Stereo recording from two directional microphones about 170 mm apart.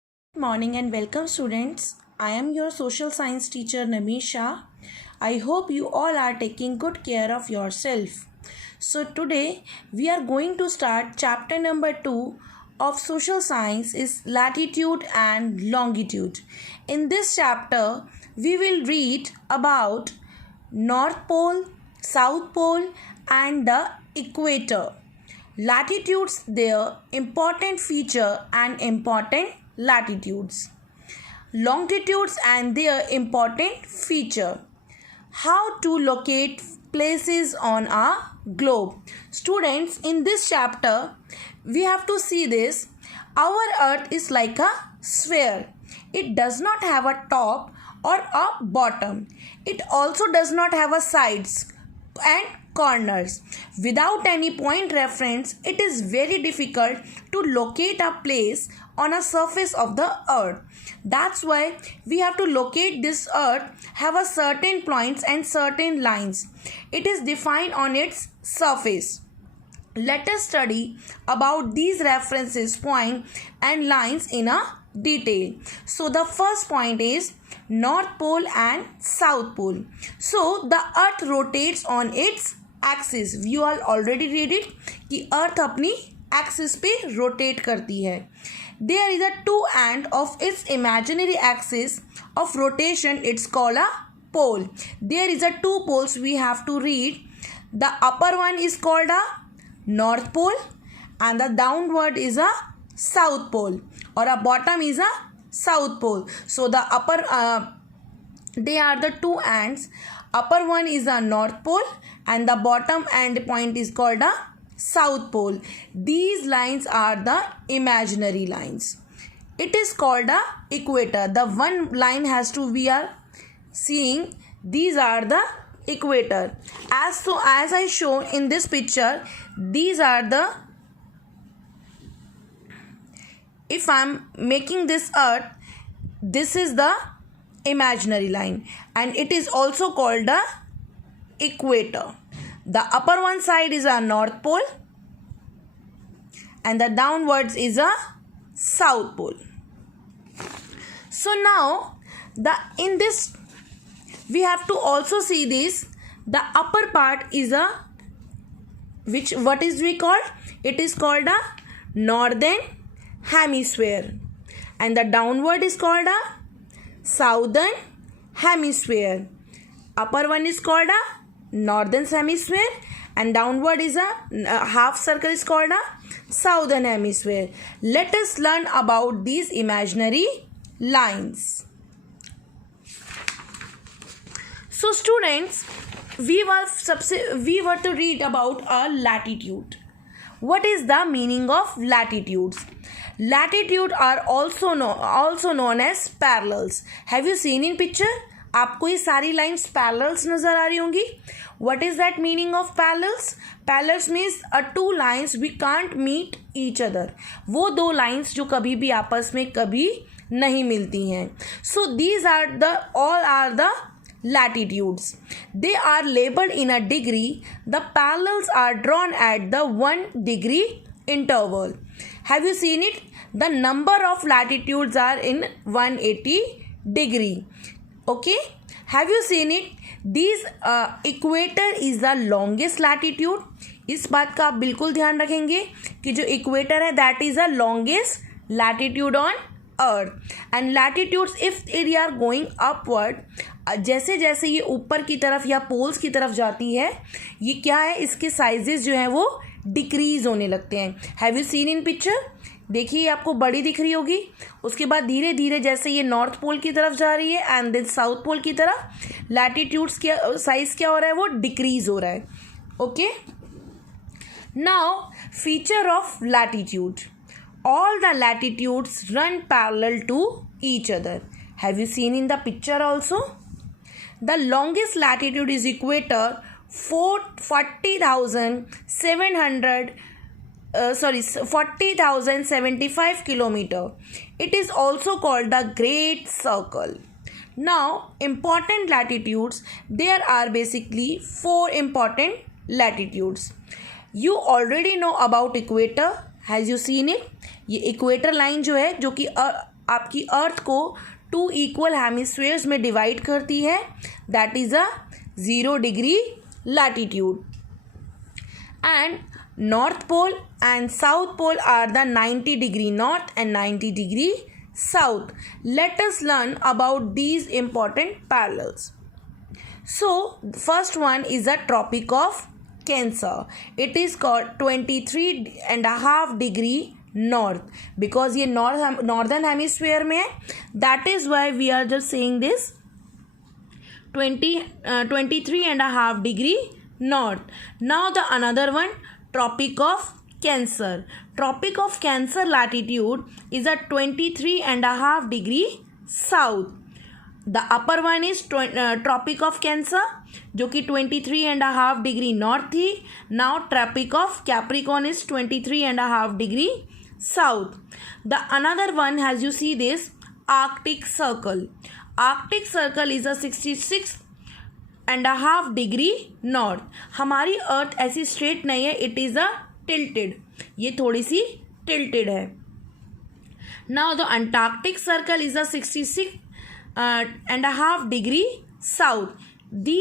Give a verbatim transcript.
Good morning and welcome students. I am your social science teacher Namisha. I hope you all are taking good care of yourself. So today we are going to start chapter number two of social science is latitude and longitude. In this chapter we will read about North Pole, South Pole and the equator. Latitudes, their important feature and important latitudes. Longitudes and their important feature. How to locate places on a globe. Students, in this chapter we have to see this. Our earth is like a sphere. It does not have a top or a bottom. It also does not have a sides and corners. Without any point reference, it is very difficult to locate a place on a surface of the earth. That's why we have to locate this earth have a certain points and certain lines. It is defined on its surface. Let us study about these references, point and lines in a detail. So the first point is North Pole and South Pole. So the earth rotates on its axis. You all already read it कि earth अपनी axis पे rotate करती है. There is a two end of its imaginary axis of rotation. It's called a pole. There is a two poles we have to read. The upper one is called a North Pole and the downward is a South Pole, or a bottom is a South Pole. So the upper uh, they are the two ends. Upper one is a North Pole and the bottom end point is called a South Pole. These lines are the imaginary lines. It is called a equator. The one line has to be a seeing. These are the equator. As so as I show in this picture, these are the, if I am making this earth, this is the imaginary line and it is also called the equator. The upper one side is a North Pole and the downwards is a South Pole. So now the in this we have to also see this. The upper part is a which what is we called? It is called a northern hemisphere and the downward is called a southern hemisphere. Upper one is called a northern hemisphere and downward is a uh, half circle is called a southern hemisphere. Let us learn about these imaginary lines. So students, we were we were to read about a latitude. What is the meaning of latitudes? Latitude are also known also known as parallels. Have you seen in picture? आपको ये सारी lines parallels नजर आ रही होंगी. What is that meaning of parallels? Parallels means a two lines we can't meet each other. वो दो lines जो कभी भी आपस में कभी नहीं मिलती हैं. So these are the all are the latitudes. They are labeled in a degree. The parallels are drawn at the one degree interval. Have you seen it? The number of latitudes are in one hundred eighty degree. Okay, have you seen it? These uh, equator is the longest latitude. इस बात का आप बिल्कुल ध्यान रखेंगे कि जो equator है that is the longest latitude on earth. And latitudes if they are going upward, जैसे जैसे ये ऊपर की तरफ या पोल्स की तरफ जाती है, ये क्या है, इसके साइजेस जो हैं वो डिक्रीज होने लगते हैं. Have you seen in picture? देखिए ये आपको बड़ी दिख रही होगी. उसके बाद धीरे धीरे जैसे ये नॉर्थ पोल की तरफ जा रही है एंड देन साउथ पोल की तरफ, लैटिट्यूड्स के साइज क्या हो रहा है, वो डिक्रीज हो रहा है. Okay, now feature of latitude. All the latitudes run parallel to each other. Have you seen in the picture also? The longest latitude is equator, forty thousand seven hundred uh, sorry forty thousand seventy-five kilometer. It is also called the Great Circle. Now important latitudes, there are basically four important latitudes. You already know about equator. Has you seen it? ये equator line जो है, जो कि आपकी अर्थ को two equal hemispheres में divide करती है, that is a zero degree latitude. And north pole and south pole are the ninety degree north and ninety degree south. Let us learn about these important parallels. So first one is the Tropic of Cancer. It is called twenty-three and a half degree north because ये north northern hemisphere में है. That is why we are just saying this twenty uh, twenty-three and a half degree north. Now the another one, Tropic of Cancer. Tropic of Cancer latitude is at twenty-three and a half degree south. The upper one is uh, Tropic of Cancer, जो कि twenty-three and a half degree north थी. Now Tropic of Capricorn is twenty-three and a half degree south. The another one, as you see this, Arctic Circle. Arctic Circle is a sixty-six and a half degree north. हमारी अर्थ ऐसी straight नहीं है, it is a tilted, ये थोड़ी सी tilted है. Now the Antarctic circle is a sixty-six and a half degree south.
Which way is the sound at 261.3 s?
15° left (ahead or behind).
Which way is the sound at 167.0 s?
20° left (ahead or behind).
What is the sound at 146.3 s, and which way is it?
A woman's voice, 15° left (ahead or behind).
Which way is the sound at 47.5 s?
20° left (ahead or behind).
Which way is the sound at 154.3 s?
15° left (ahead or behind).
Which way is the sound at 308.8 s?
20° left (ahead or behind).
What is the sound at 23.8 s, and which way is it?
A woman's voice, 20° left (ahead or behind).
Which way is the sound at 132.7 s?
15° left (ahead or behind).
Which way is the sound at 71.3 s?
20° left (ahead or behind).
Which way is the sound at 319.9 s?
15° left (ahead or behind).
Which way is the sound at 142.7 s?
15° left (ahead or behind).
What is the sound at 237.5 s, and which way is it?
Speech, 10° left (ahead or behind).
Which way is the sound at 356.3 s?
10° left (ahead or behind).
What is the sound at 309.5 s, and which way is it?
A woman's voice, 15° left (ahead or behind).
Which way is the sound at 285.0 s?
10° left (ahead or behind).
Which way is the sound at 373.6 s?
10° left (ahead or behind).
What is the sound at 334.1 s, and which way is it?
A woman's voice, 10° left (ahead or behind).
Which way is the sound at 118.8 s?
25° left (ahead or behind).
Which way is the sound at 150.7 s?
15° left (ahead or behind).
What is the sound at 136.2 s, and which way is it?
A woman's voice, 15° left (ahead or behind).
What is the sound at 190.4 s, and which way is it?
Speech, 15° left (ahead or behind).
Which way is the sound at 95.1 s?
20° left (ahead or behind).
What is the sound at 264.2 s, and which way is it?
A woman's voice, 20° left (ahead or behind).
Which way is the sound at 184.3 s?
15° left (ahead or behind).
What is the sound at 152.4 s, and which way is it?
A woman's voice, 15° left (ahead or behind).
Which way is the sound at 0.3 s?
25° left (ahead or behind).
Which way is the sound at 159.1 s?
20° left (ahead or behind).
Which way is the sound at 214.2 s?
20° left (ahead or behind).